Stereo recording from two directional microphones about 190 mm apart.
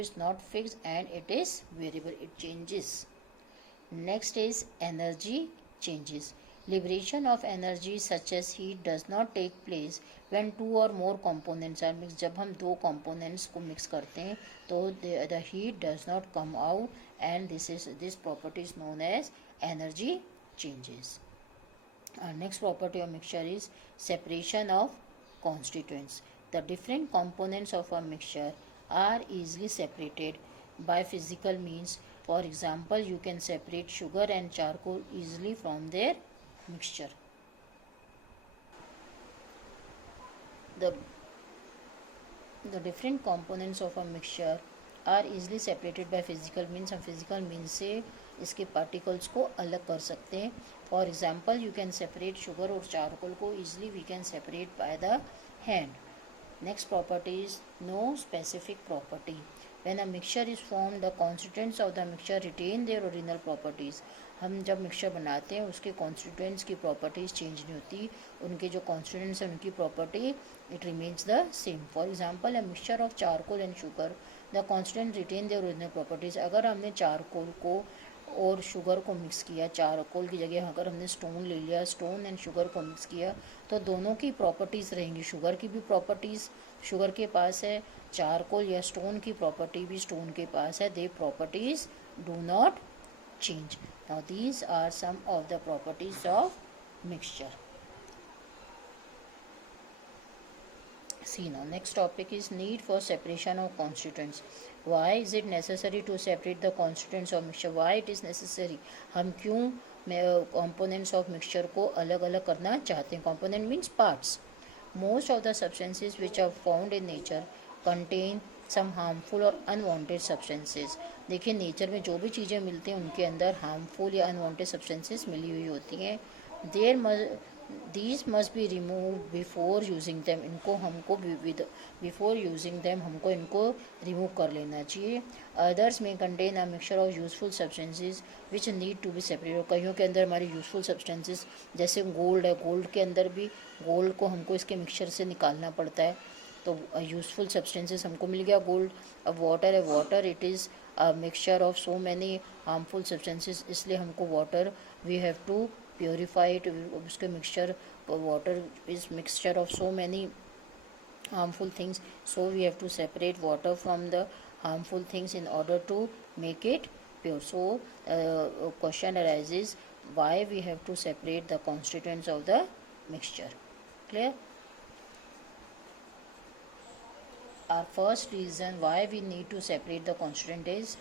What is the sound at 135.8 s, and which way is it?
Speech, 50° right (ahead or behind).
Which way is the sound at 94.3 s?
45° right (ahead or behind).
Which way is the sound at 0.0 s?
50° right (ahead or behind).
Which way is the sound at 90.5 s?
45° right (ahead or behind).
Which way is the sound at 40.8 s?
40° right (ahead or behind).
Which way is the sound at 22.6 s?
50° right (ahead or behind).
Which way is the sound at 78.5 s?
50° right (ahead or behind).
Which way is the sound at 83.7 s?
45° right (ahead or behind).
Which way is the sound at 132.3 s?
50° right (ahead or behind).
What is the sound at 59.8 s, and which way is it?
Speech, 45° right (ahead or behind).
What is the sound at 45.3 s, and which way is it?
Speech, 45° right (ahead or behind).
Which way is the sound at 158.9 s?
45° right (ahead or behind).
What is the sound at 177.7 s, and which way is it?
Speech, 45° right (ahead or behind).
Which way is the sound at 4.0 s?
50° right (ahead or behind).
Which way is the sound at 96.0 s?
35° right (ahead or behind).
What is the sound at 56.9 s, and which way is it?
Speech, 45° right (ahead or behind).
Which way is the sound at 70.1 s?
45° right (ahead or behind).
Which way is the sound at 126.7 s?
50° right (ahead or behind).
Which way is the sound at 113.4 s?
50° right (ahead or behind).